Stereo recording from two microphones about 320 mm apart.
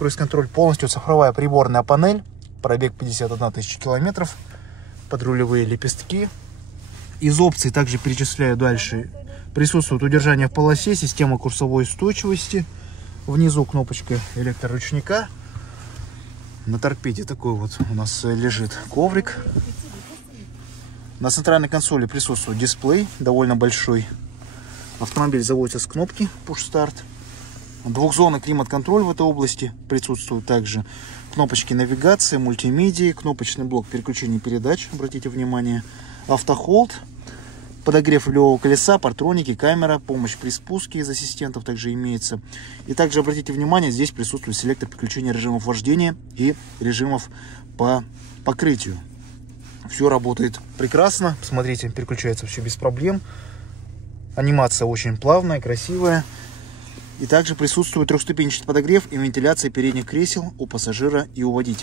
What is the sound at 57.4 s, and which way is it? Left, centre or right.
Speech, centre.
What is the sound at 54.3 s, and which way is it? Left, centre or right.
Speech, centre.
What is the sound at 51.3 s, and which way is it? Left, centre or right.
Speech, centre.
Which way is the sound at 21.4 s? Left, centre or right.
Centre.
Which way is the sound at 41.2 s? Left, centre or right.
Centre.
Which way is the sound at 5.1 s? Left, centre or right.
Centre.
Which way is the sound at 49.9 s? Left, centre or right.
Centre.